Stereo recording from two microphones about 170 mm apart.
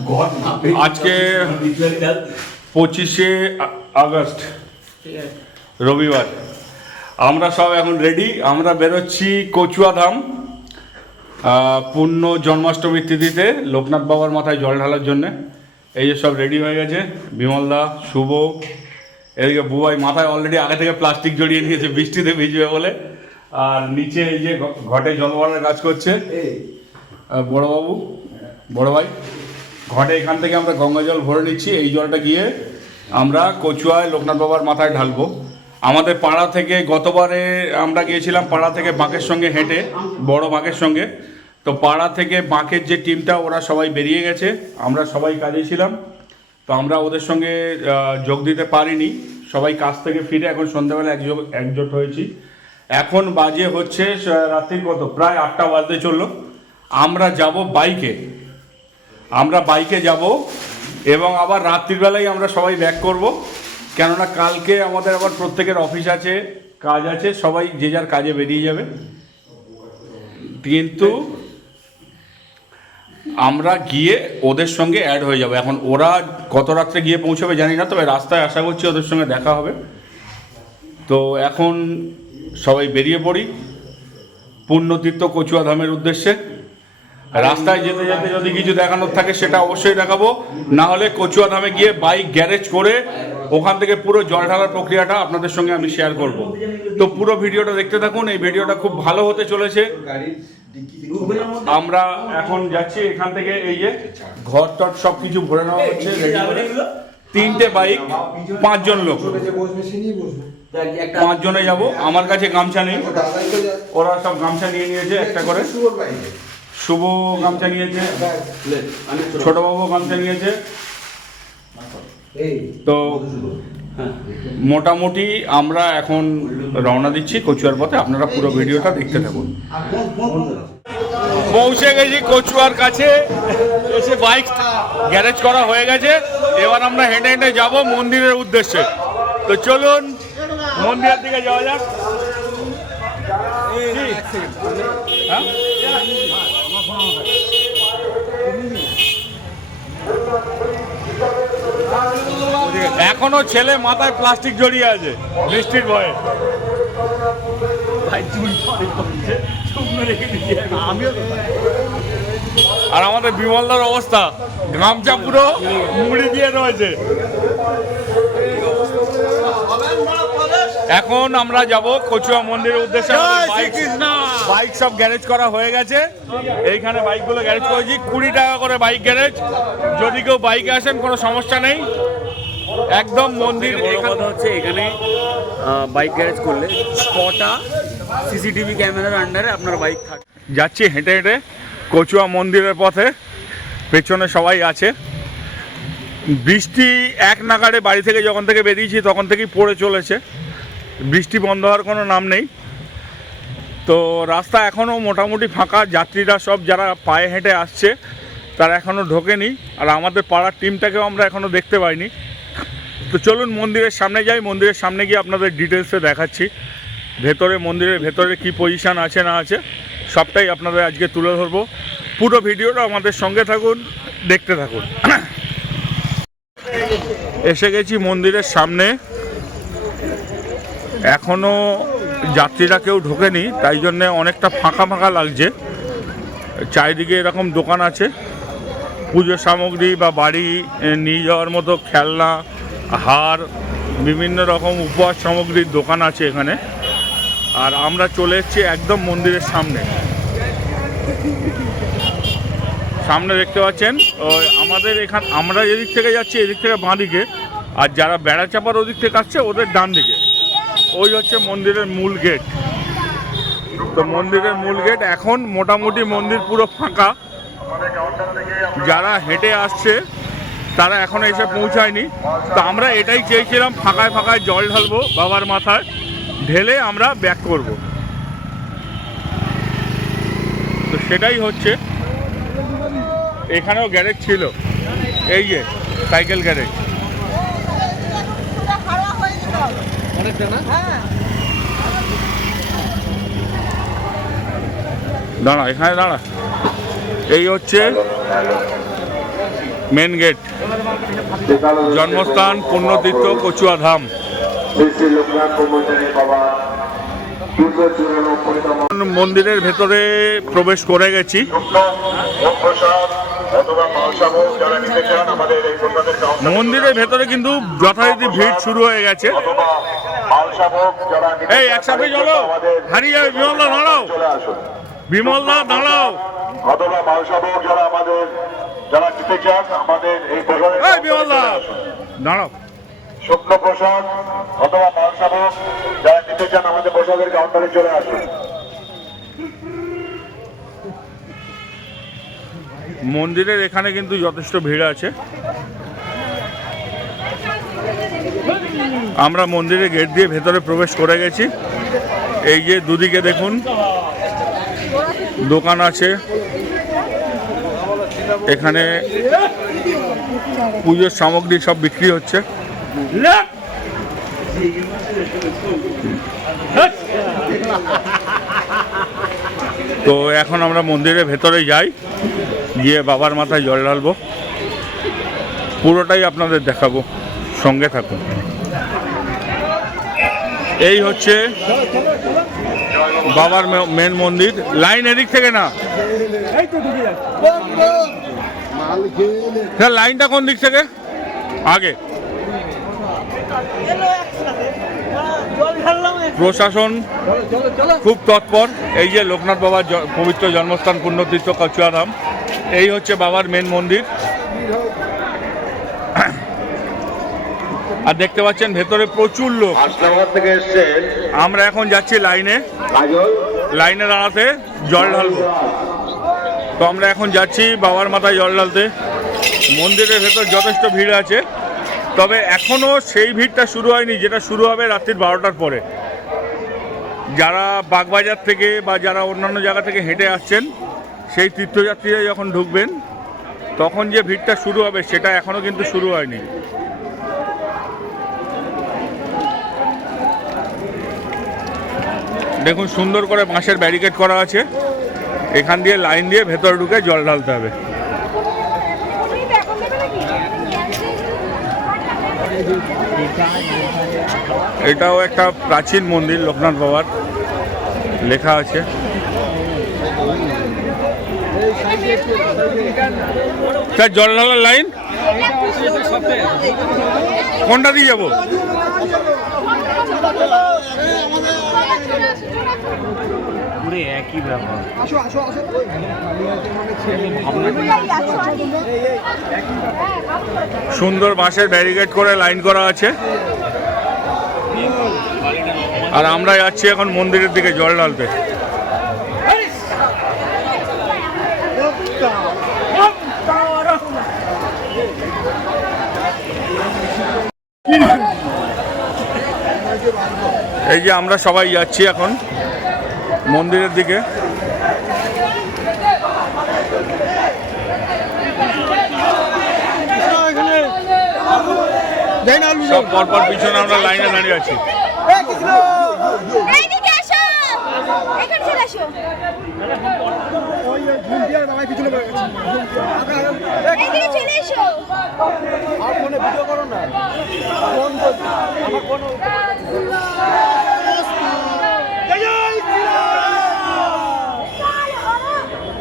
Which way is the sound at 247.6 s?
5° left (ahead or behind).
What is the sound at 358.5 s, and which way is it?
A man's voice, 10° left (ahead or behind).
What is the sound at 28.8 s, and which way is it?
A man's voice, 25° right (ahead or behind).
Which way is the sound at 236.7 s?
10° left (ahead or behind).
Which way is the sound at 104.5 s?
25° right (ahead or behind).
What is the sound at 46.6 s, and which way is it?
A man's voice, 15° right (ahead or behind).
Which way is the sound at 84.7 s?
5° right (ahead or behind).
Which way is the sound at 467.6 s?
15° left (ahead or behind).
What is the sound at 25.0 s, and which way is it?
A man's voice, 15° right (ahead or behind).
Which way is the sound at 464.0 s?
30° left (ahead or behind).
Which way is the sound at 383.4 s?
25° left (ahead or behind).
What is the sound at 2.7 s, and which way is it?
A man's voice, 5° right (ahead or behind).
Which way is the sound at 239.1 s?
10° left (ahead or behind).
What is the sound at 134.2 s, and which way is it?
A man's voice, 5° right (ahead or behind).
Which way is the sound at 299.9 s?
10° left (ahead or behind).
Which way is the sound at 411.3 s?
15° left (ahead or behind).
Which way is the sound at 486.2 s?
Centre (ahead or behind).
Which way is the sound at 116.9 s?
15° right (ahead or behind).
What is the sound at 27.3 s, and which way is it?
A man's voice, 30° right (ahead or behind).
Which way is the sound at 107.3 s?
15° right (ahead or behind).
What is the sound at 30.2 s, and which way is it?
A man's voice, 25° right (ahead or behind).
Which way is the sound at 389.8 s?
20° left (ahead or behind).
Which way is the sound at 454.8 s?
10° left (ahead or behind).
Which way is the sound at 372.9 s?
10° left (ahead or behind).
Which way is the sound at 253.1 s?
5° left (ahead or behind).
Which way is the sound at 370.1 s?
10° left (ahead or behind).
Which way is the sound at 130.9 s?
Centre (ahead or behind).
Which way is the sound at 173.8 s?
10° right (ahead or behind).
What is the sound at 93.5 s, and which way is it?
A man's voice, 5° right (ahead or behind).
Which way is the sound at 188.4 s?
15° left (ahead or behind).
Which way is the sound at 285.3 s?
10° left (ahead or behind).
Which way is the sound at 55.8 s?
15° right (ahead or behind).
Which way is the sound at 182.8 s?
10° right (ahead or behind).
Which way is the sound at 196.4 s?
10° left (ahead or behind).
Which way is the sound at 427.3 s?
15° left (ahead or behind).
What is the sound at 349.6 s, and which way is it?
A man's voice, 10° left (ahead or behind).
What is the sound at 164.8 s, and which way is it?
A man's voice, 15° right (ahead or behind).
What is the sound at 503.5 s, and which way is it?
A man's voice, 10° left (ahead or behind).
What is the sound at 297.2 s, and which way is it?
Speech, 20° left (ahead or behind).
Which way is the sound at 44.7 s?
20° right (ahead or behind).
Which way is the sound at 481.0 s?
15° left (ahead or behind).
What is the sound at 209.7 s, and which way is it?
A man's voice, centre (ahead or behind).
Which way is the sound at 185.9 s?
10° left (ahead or behind).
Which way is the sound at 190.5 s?
Centre (ahead or behind).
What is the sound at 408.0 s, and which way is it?
Speech, centre (ahead or behind).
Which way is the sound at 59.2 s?
15° right (ahead or behind).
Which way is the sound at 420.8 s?
5° left (ahead or behind).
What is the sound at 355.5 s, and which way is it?
A man's voice, 15° left (ahead or behind).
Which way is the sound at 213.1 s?
Centre (ahead or behind).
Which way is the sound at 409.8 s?
90° left.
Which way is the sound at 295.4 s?
20° left (ahead or behind).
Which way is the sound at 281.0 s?
10° left (ahead or behind).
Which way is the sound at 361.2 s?
15° left (ahead or behind).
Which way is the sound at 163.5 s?
10° left (ahead or behind).